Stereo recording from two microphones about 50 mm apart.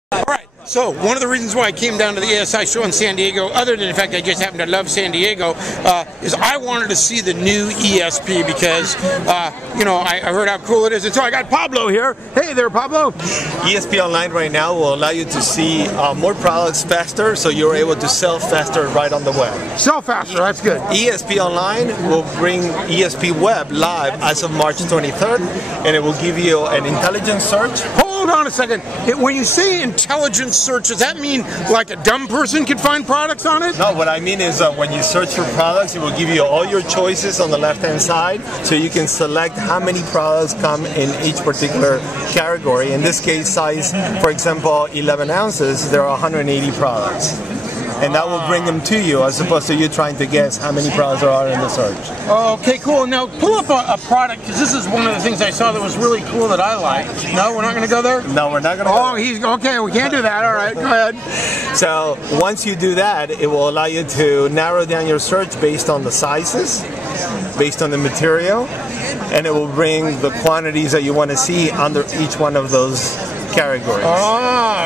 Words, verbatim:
All right. So one of the reasons why I came down to the A S I show in San Diego, other than the fact I just happen to love San Diego, uh, is I wanted to see the new E S P because, uh, you know, I, I heard how cool it is. And so I got Pablo here. Hey there, Pablo. E S P Online right now will allow you to see uh, more products faster, so you're able to sell faster right on the web. Sell faster, that's good. E S P Online will bring E S P Web live as of March twenty-third, and it will give you an intelligent search. Hold on a second. It, when you say intelligent search, does that mean like a dumb person can find products on it? No, what I mean is uh, when you search for products, it will give you all your choices on the left-hand side, so you can select how many products come in each particular category. In this case, size, for example, eleven ounces, there are one hundred eighty products. And that will bring them to you, as opposed to you trying to guess how many products there are in the search. Oh, okay, cool. Now, pull up a, a product, because this is one of the things I saw that was really cool that I like. No, we're not going to go there? No, we're not going to oh, go there. He's, okay, we can't do that. All right, go ahead. So, once you do that, it will allow you to narrow down your search based on the sizes, based on the material, and it will bring the quantities that you want to see under each one of those categories. Ah.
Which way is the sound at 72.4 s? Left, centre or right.
Left.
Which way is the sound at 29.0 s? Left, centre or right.
Left.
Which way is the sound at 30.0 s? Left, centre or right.
Centre.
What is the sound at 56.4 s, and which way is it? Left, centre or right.
Speech, centre.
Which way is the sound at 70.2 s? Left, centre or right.
Left.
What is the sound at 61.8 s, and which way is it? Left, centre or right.
Speech, left.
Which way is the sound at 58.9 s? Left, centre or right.
Left.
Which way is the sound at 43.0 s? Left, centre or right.
Left.